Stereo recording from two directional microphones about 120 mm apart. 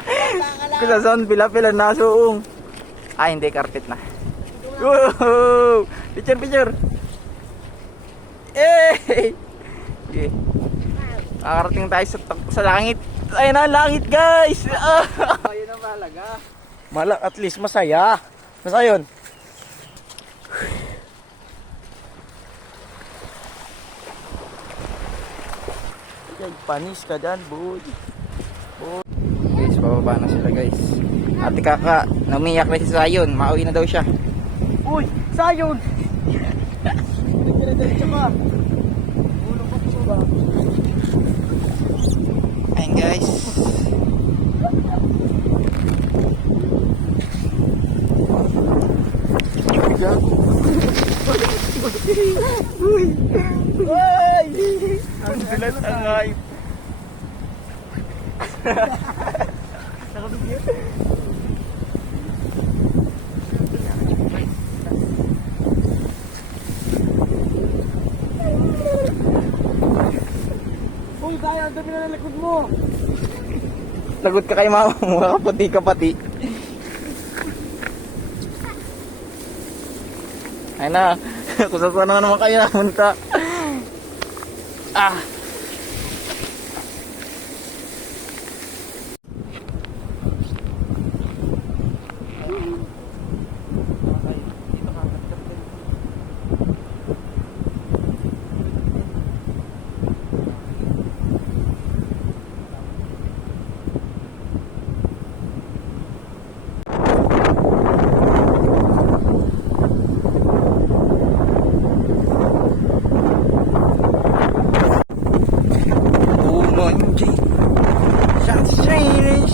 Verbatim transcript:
Kusason pila-pila na suong. Ah, hindi, carpet na. Woohoo! Picture, picture. Eh! Okay. Nakarating tayo sa, sa langit. Ayun na, langit guys! Ayun ang mahalaga. Mala, at least masaya. Basta yun. Panis ka dyan, boy. Boy. Guys, bababa na sila guys. Ate Kaka, naumiyak na si Sayon. Mauwi na daw siya. Uy, Sayon! Pinadiretso ka. Ulo ko po ba? Ayun guys. Uy! Uy! Ang dulat ang hype. Nakabigyan. Uy, tayo, ang dami na nalakod mo. Lagot ka kay mama mo, kaputi ka pati. Ay na, kung saan na naman kayo namunta. Ah!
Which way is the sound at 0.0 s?
15° left (ahead or behind).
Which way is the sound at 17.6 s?
15° left (ahead or behind).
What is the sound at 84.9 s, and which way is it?
Speech, 5° left (ahead or behind).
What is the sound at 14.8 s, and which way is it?
Speech, centre (ahead or behind).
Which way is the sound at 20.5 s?
30° left (ahead or behind).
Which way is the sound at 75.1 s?
Centre (ahead or behind).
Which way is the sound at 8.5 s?
15° left (ahead or behind).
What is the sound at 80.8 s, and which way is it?
Speech, 5° right (ahead or behind).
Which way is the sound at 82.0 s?
35° right (ahead or behind).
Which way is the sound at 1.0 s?
20° left (ahead or behind).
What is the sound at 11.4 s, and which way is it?
Speech, 10° left (ahead or behind).